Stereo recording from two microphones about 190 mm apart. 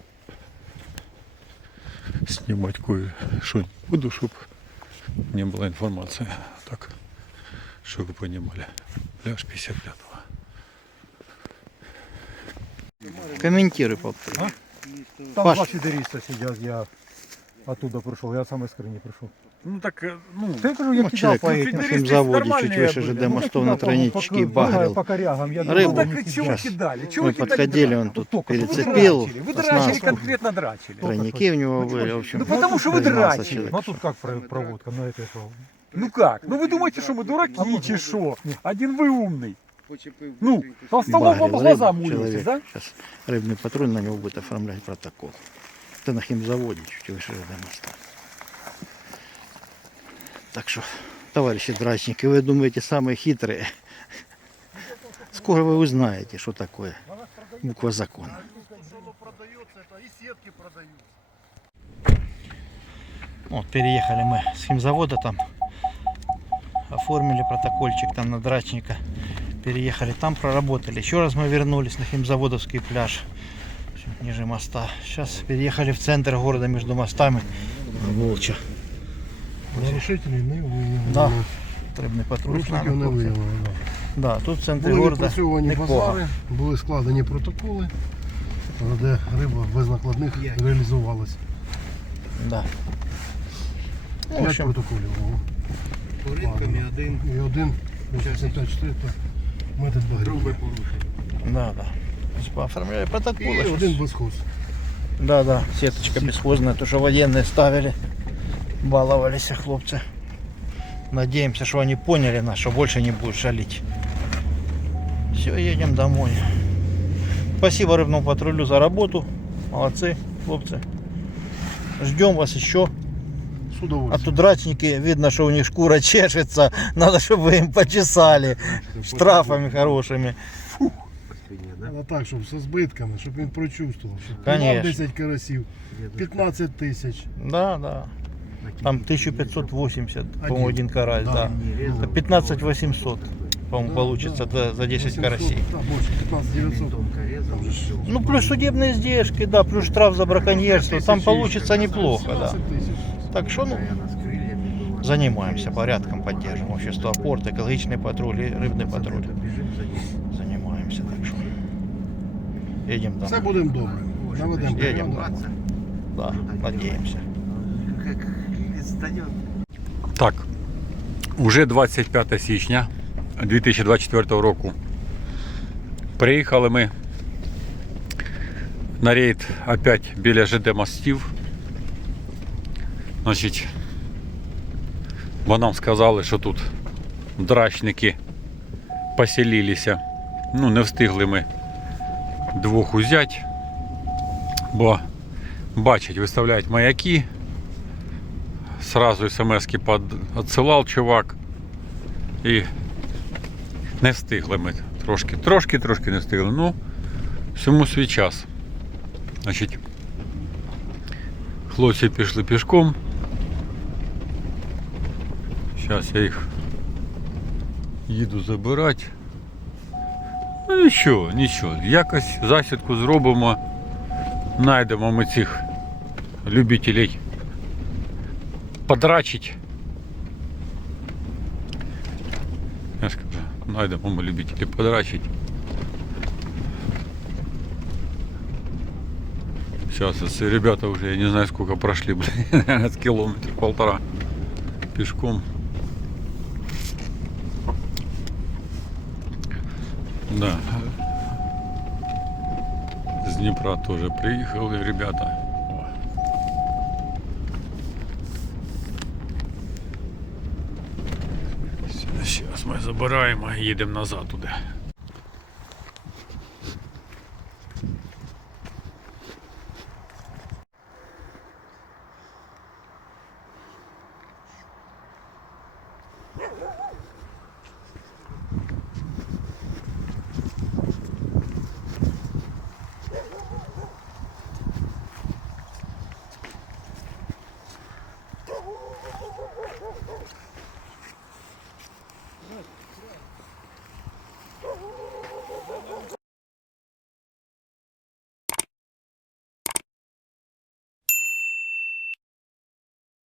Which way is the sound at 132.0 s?
60° left (ahead or behind).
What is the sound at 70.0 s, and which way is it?
Speech, 5° right (ahead or behind).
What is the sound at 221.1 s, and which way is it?
Speech, 5° right (ahead or behind).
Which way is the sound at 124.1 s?
20° left (ahead or behind).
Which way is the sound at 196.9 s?
Centre (ahead or behind).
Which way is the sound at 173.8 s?
10° right (ahead or behind).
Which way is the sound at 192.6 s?
5° left (ahead or behind).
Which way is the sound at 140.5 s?
15° left (ahead or behind).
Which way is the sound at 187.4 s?
5° right (ahead or behind).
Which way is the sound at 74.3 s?
Centre (ahead or behind).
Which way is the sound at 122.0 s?
20° left (ahead or behind).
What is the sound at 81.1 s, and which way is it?
Speech, 20° left (ahead or behind).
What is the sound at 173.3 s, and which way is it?
Speech, 10° left (ahead or behind).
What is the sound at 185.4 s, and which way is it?
Speech, centre (ahead or behind).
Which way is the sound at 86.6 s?
Centre (ahead or behind).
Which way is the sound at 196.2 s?
15° right (ahead or behind).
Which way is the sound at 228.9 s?
5° left (ahead or behind).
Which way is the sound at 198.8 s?
Centre (ahead or behind).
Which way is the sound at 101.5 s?
10° left (ahead or behind).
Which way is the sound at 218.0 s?
25° left (ahead or behind).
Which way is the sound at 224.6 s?
10° left (ahead or behind).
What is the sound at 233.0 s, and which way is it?
Speech, 5° right (ahead or behind).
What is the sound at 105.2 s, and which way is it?
Speech, 15° left (ahead or behind).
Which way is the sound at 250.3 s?
Centre (ahead or behind).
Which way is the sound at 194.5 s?
5° left (ahead or behind).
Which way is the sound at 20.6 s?
15° right (ahead or behind).